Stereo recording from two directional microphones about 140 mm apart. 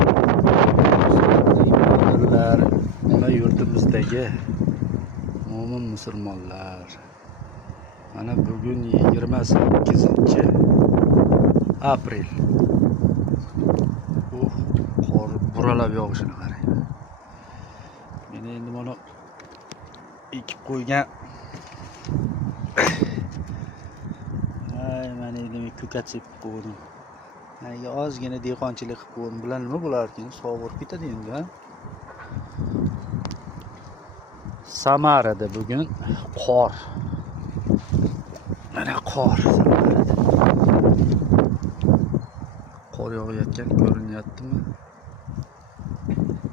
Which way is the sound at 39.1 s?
20° right (ahead or behind).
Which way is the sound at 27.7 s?
10° left (ahead or behind).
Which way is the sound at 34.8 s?
20° right (ahead or behind).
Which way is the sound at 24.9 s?
30° left (ahead or behind).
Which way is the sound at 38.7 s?
10° right (ahead or behind).